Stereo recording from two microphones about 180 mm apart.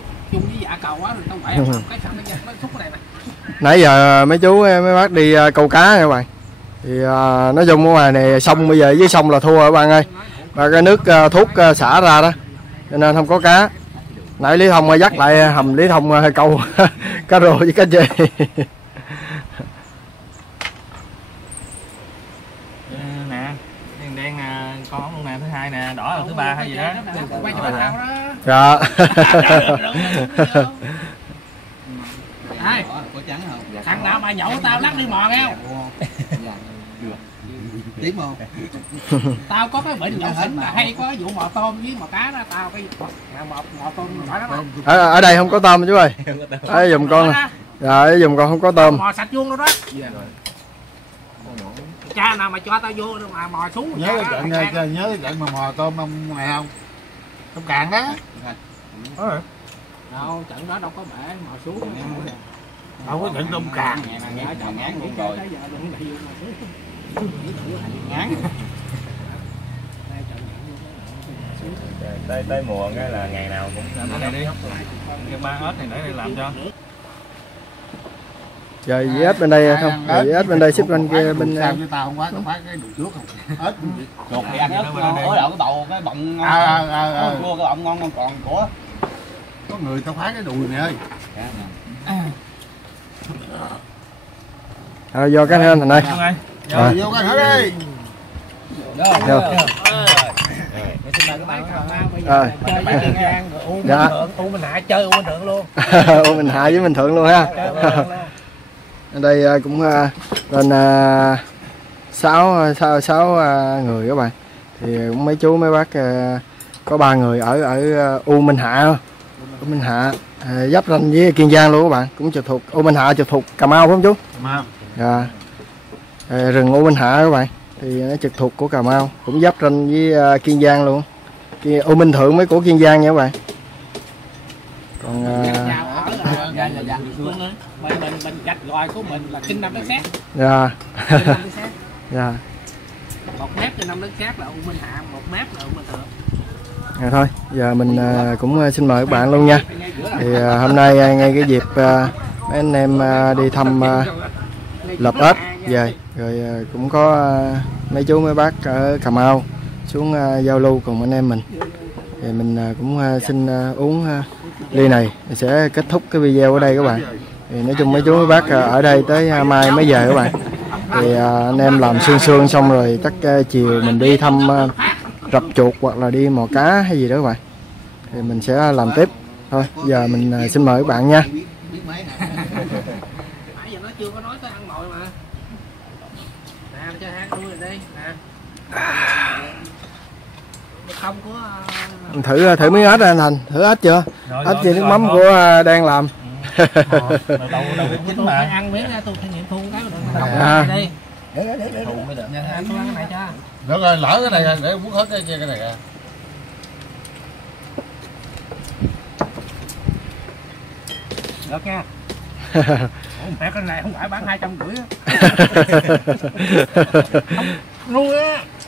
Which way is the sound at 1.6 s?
20° left (ahead or behind).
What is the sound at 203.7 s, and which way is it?
A man's voice, 30° right (ahead or behind).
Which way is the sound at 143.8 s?
15° left (ahead or behind).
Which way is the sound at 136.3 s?
15° left (ahead or behind).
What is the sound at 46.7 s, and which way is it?
A man's voice, 5° left (ahead or behind).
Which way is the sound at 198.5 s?
40° left (ahead or behind).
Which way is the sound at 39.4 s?
30° left (ahead or behind).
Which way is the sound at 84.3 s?
30° right (ahead or behind).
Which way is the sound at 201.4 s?
30° left (ahead or behind).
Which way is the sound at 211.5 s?
10° left (ahead or behind).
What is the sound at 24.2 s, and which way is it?
Speech, 5° left (ahead or behind).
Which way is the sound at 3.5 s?
Centre (ahead or behind).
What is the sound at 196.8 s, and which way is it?
Speech, centre (ahead or behind).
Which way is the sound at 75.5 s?
5° left (ahead or behind).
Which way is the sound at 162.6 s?
5° left (ahead or behind).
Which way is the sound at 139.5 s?
35° left (ahead or behind).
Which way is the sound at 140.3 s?
10° left (ahead or behind).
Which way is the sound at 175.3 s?
5° left (ahead or behind).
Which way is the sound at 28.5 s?
5° left (ahead or behind).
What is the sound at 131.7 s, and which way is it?
Speech, centre (ahead or behind).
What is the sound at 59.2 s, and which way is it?
Speech, 20° right (ahead or behind).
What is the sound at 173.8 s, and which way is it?
Speech, 35° left (ahead or behind).